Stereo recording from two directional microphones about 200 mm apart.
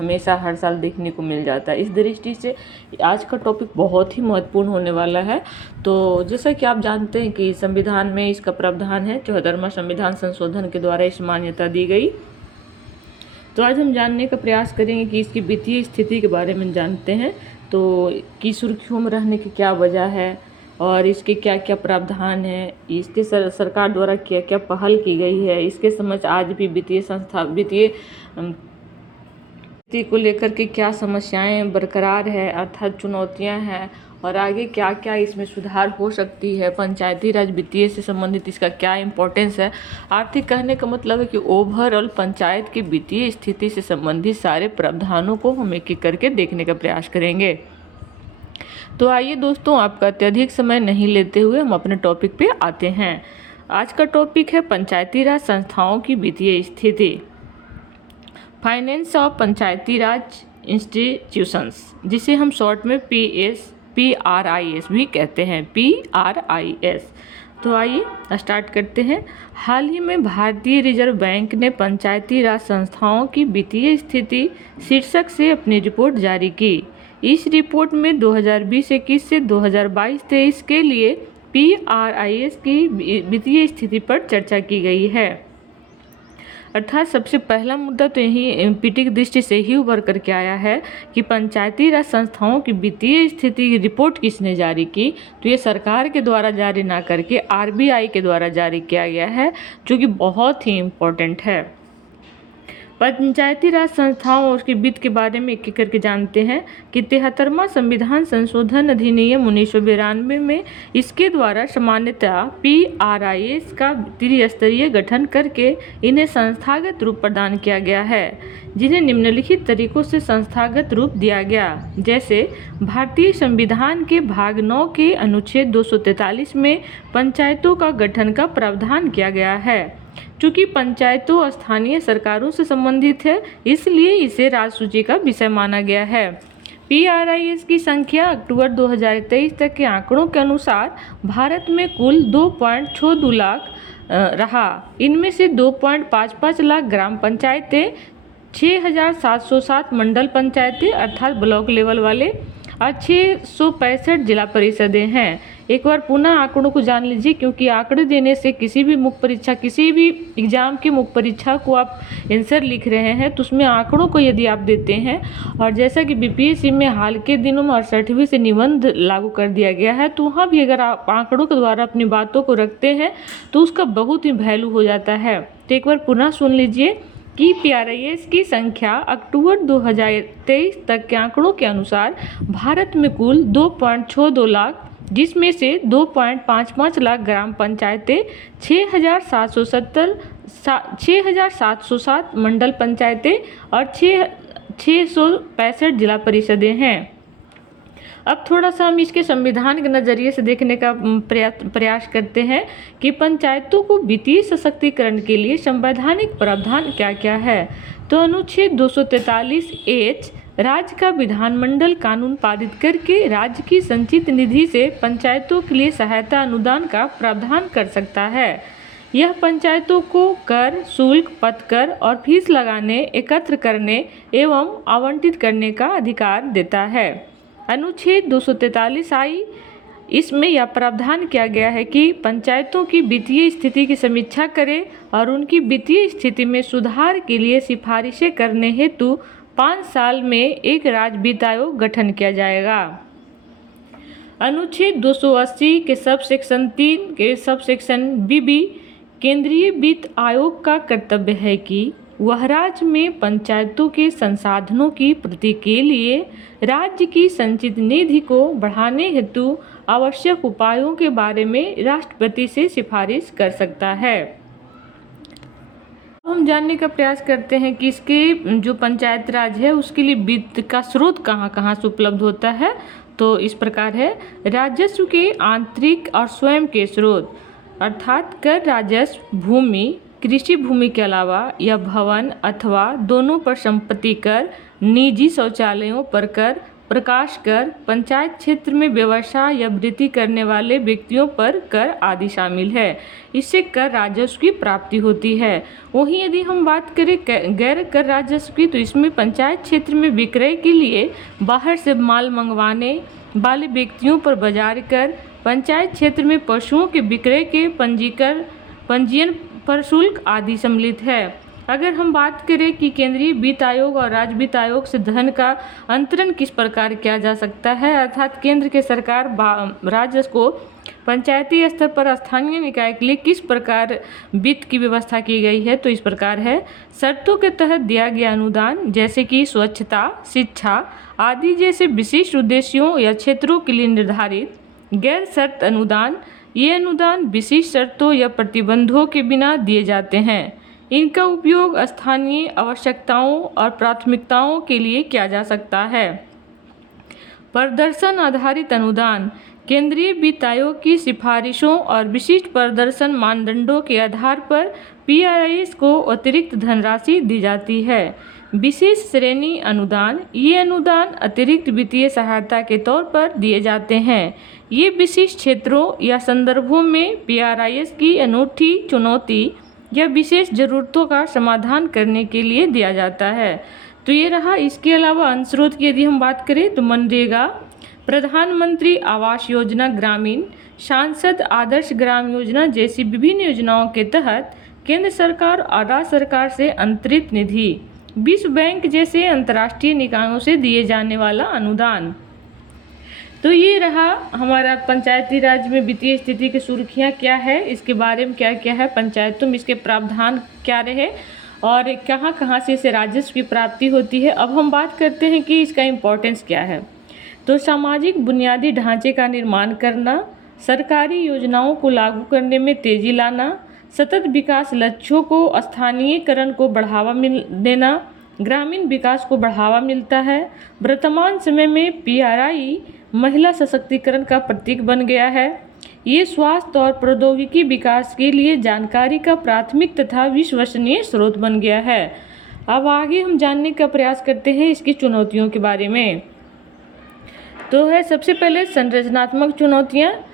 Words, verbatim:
हमेशा हर साल देखने को मिल जाता है। इस दृष्टि से आज का टॉपिक बहुत ही महत्वपूर्ण होने वाला है। तो जैसा कि आप जानते हैं कि संविधान में इसका प्रावधान है, चौहत्तरवां संविधान संशोधन के द्वारा इस मान्यता दी गई। तो आज हम जानने का प्रयास करेंगे कि इसकी वित्तीय स्थिति के बारे में जानते हैं, तो की सुर्खियों में रहने की क्या वजह है और इसके क्या क्या प्रावधान है, इसके सर, सरकार द्वारा क्या क्या पहल की गई है, इसके समझ आज भी वित्तीय संस्था वित्तीय को लेकर के क्या समस्याएं बरकरार है अर्थात चुनौतियां हैं और आगे क्या क्या इसमें सुधार हो सकती है, पंचायती राज वित्तीय से संबंधित इसका क्या इम्पोर्टेंस है। आर्थिक कहने का मतलब है कि ओवरऑल पंचायत की वित्तीय स्थिति से संबंधित सारे प्रावधानों को हम एक एक करके देखने का प्रयास करेंगे। तो आइए दोस्तों, आपका अत्यधिक समय नहीं लेते हुए हम अपने टॉपिक पे आते हैं। आज का टॉपिक है पंचायती राज संस्थाओं की वित्तीय स्थिति, finance of Panchayati Raj institutions, जिसे हम शॉर्ट में P S P R I S भी कहते हैं, पी आर आई एस। तो आइए स्टार्ट करते हैं। हाल ही में भारतीय रिजर्व बैंक ने पंचायती राज संस्थाओं की वित्तीय स्थिति शीर्षक से अपनी रिपोर्ट जारी की। इस रिपोर्ट में दो हज़ार बीस इक्कीस से दो हज़ार बाईस तेईस के लिए पी आर आई एस की वित्तीय स्थिति पर चर्चा की गई है। अर्थात सबसे पहला मुद्दा तो यही पीटी की दृष्टि से ही उभर करके आया है कि पंचायती राज संस्थाओं की वित्तीय स्थिति की रिपोर्ट किसने जारी की। तो ये सरकार के द्वारा जारी ना करके आर बी आई के द्वारा जारी किया गया है, जो कि बहुत ही इम्पोर्टेंट है। पंचायती राज संस्थाओं और उसके वित्त के बारे में एक एक करके जानते हैं कि तिहत्तरवां संविधान संशोधन अधिनियम उन्नीस सौ बिरानवे में इसके द्वारा सामान्यतः पी आर आई एस का त्रिस्तरीय गठन करके इन्हें संस्थागत रूप प्रदान किया गया है, जिन्हें निम्नलिखित तरीकों से संस्थागत रूप दिया गया। जैसे भारतीय संविधान के भाग नौ के अनुच्छेद दो सौ तैंतालीस में पंचायतों का गठन का प्रावधान किया गया है। चूँकि पंचायतों स्थानीय सरकारों से संबंधित है, इसलिए इसे राजसूची का विषय माना गया है। पी आर आई एस की संख्या अक्टूबर दो हज़ार तेईस तक के आंकड़ों के अनुसार भारत में कुल दो पॉइंट छः दो लाख रहा। इनमें से दो पॉइंट पाँच पाँच लाख ग्राम पंचायतें, छः हज़ार सात सौ सात मंडल पंचायतें अर्थात ब्लॉक लेवल वाले और छः सौ पैंसठ जिला परिषदें हैं। एक बार पुनः आंकड़ों को जान लीजिए, क्योंकि आंकड़े देने से किसी भी मुख्य परीक्षा किसी भी एग्जाम की मुख्य परीक्षा को आप आंसर लिख रहे हैं तो उसमें आंकड़ों को यदि आप देते हैं, और जैसा कि बी पी एस सी में हाल के दिनों में अड़सठवीं से निबंध लागू कर दिया गया है, तो वहाँ भी अगर आप आंकड़ों के द्वारा अपनी बातों को रखते हैं तो उसका बहुत ही वैल्यू हो जाता है। तो एक बार पुनः सुन लीजिए कि पी आर आई एस की संख्या अक्टूबर दो हज़ार तेईस तक के आंकड़ों के अनुसार भारत में कुल दो पॉइंट छः दो लाख, जिसमें से दो पॉइंट पाँच पाँच लाख ग्राम पंचायतें, छः हज़ार सात सौ सत्तर छः हज़ार सात सौ सात मंडल पंचायतें और छः छः सौ पैंसठ जिला परिषदें हैं। अब थोड़ा सा हम इसके संविधान के नज़रिए से देखने का प्रयास प्रयास करते हैं कि पंचायतों को वित्तीय सशक्तिकरण के लिए संवैधानिक प्रावधान क्या क्या है। तो अनुच्छेद दो सौ तैंतालीस एच राज्य का विधानमंडल कानून पारित करके राज्य की संचित निधि से पंचायतों के लिए सहायता अनुदान का प्रावधान कर सकता है। यह पंचायतों को कर, शुल्क, पथकर और फीस लगाने, एकत्र करने एवं आवंटित करने का अधिकार देता है। अनुच्छेद दो सौ तैंतालीस आई, इसमें यह प्रावधान किया गया है कि पंचायतों की वित्तीय स्थिति की समीक्षा करे और उनकी वित्तीय स्थिति में सुधार के लिए सिफारिशें करने हेतु पाँच साल में एक राज्य वित्त आयोग गठन किया जाएगा। अनुच्छेद दो सौ अस्सी के सब सेक्शन तीन के सब सेक्शन बी बी केंद्रीय वित्त आयोग का कर्तव्य है कि वह राज्य में पंचायतों के संसाधनों की पूर्ति के लिए राज्य की संचित निधि को बढ़ाने हेतु आवश्यक उपायों के बारे में राष्ट्रपति से सिफारिश कर सकता है। हम जानने का प्रयास करते हैं कि इसके जो पंचायत राज है उसके लिए वित्त का स्रोत कहाँ कहाँ से उपलब्ध होता है। तो इस प्रकार है, राजस्व के आंतरिक और स्वयं के स्रोत अर्थात कर राजस्व, भूमि, कृषि भूमि के अलावा या भवन अथवा दोनों पर संपत्ति कर, निजी शौचालयों पर कर, प्रकाश कर, पंचायत क्षेत्र में व्यवसाय या वृत्ति करने वाले व्यक्तियों पर कर आदि शामिल है। इससे कर राजस्व की प्राप्ति होती है। वहीं यदि हम बात करें गैर कर राजस्व की, तो इसमें पंचायत क्षेत्र में विक्रय के लिए बाहर से माल मंगवाने वाले व्यक्तियों पर बाजार कर, पंचायत क्षेत्र में पशुओं के विक्रय के पंजीकरण पंजीयन पर शुल्क आदि सम्मिलित है। अगर हम बात करें कि केंद्रीय वित्त आयोग और राज्य वित्त आयोग से धन का अंतरण किस प्रकार किया जा सकता है, अर्थात केंद्र के सरकार राज्य को पंचायती स्तर पर स्थानीय निकाय के लिए किस प्रकार वित्त की व्यवस्था की गई है, तो इस प्रकार है। शर्तों के तहत दिया गया अनुदान जैसे कि स्वच्छता, शिक्षा आदि जैसे विशिष्ट उद्देश्यों या क्षेत्रों के लिए निर्धारित गैर शर्त अनुदान, ये अनुदान विशिष्ट शर्तों या प्रतिबंधों के बिना दिए जाते हैं। इनका उपयोग स्थानीय आवश्यकताओं और प्राथमिकताओं के लिए किया जा सकता है। प्रदर्शन आधारित अनुदान केंद्रीय वित्त आयोग की सिफारिशों और विशिष्ट प्रदर्शन मानदंडों के आधार पर पी आर एस को अतिरिक्त धनराशि दी जाती है। विशेष श्रेणी अनुदान, ये अनुदान अतिरिक्त वित्तीय सहायता के तौर पर दिए जाते हैं। ये विशिष्ट क्षेत्रों या संदर्भों में पी आर आई एस की अनूठी चुनौती या विशेष ज़रूरतों का समाधान करने के लिए दिया जाता है। तो ये रहा। इसके अलावा अंशस्रोत की यदि हम बात करें तो मनरेगा, प्रधानमंत्री आवास योजना ग्रामीण, सांसद आदर्श ग्राम योजना जैसी विभिन्न योजनाओं के तहत केंद्र सरकार और राज्य सरकार से अंतरित निधि, विश्व बैंक जैसे अंतर्राष्ट्रीय निकायों से दिए जाने वाला अनुदान। तो ये रहा हमारा पंचायती राज में वित्तीय स्थिति की सुर्खियाँ क्या है, इसके बारे में क्या क्या है, पंचायतों में इसके प्रावधान क्या रहे और कहाँ कहाँ से इसे राजस्व की प्राप्ति होती है। अब हम बात करते हैं कि इसका इम्पोर्टेंस क्या है। तो सामाजिक बुनियादी ढांचे का निर्माण करना, सरकारी योजनाओं को लागू करने में तेजी लाना, सतत विकास लक्ष्यों को स्थानीयकरण को बढ़ावा मिल देना, ग्रामीण विकास को बढ़ावा मिलता है। वर्तमान समय में पी आर आई महिला सशक्तिकरण का प्रतीक बन गया है। ये स्वास्थ्य और प्रौद्योगिकी विकास के लिए जानकारी का प्राथमिक तथा विश्वसनीय स्रोत बन गया है। अब आगे हम जानने का प्रयास करते हैं इसकी चुनौतियों के बारे में। तो है सबसे पहले संरचनात्मक चुनौतियाँ।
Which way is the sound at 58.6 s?
60° right (ahead or behind).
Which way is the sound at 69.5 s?
45° right (ahead or behind).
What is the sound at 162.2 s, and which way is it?
A woman's voice, 40° right (ahead or behind).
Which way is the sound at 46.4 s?
45° right (ahead or behind).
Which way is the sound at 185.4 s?
40° right (ahead or behind).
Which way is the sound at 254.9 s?
35° right (ahead or behind).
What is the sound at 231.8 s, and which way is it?
A woman's voice, 45° right (ahead or behind).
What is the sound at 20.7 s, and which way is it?
A woman's voice, 30° right (ahead or behind).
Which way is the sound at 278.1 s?
50° right (ahead or behind).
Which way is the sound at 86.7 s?
50° right (ahead or behind).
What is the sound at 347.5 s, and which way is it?
A woman's voice, 50° right (ahead or behind).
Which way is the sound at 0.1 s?
10° right (ahead or behind).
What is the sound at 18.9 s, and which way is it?
A woman's voice, 15° right (ahead or behind).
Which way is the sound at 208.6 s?
35° right (ahead or behind).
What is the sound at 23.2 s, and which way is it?
A woman's voice, 10° right (ahead or behind).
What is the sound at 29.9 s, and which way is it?
Speech, 15° right (ahead or behind).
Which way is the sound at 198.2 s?
40° right (ahead or behind).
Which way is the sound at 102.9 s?
45° right (ahead or behind).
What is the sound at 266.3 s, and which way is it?
A woman's voice, 30° right (ahead or behind).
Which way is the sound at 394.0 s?
45° right (ahead or behind).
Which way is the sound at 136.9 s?
40° right (ahead or behind).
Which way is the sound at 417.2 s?
40° right (ahead or behind).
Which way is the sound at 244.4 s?
35° right (ahead or behind).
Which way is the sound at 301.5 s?
50° right (ahead or behind).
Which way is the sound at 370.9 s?
55° right (ahead or behind).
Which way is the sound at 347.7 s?
50° right (ahead or behind).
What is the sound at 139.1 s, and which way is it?
A woman's voice, 45° right (ahead or behind).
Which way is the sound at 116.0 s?
50° right (ahead or behind).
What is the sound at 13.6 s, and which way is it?
A woman's voice, 35° right (ahead or behind).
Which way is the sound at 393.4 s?
45° right (ahead or behind).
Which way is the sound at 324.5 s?
50° right (ahead or behind).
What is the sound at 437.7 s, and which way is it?
A woman's voice, 45° right (ahead or behind).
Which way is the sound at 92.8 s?
50° right (ahead or behind).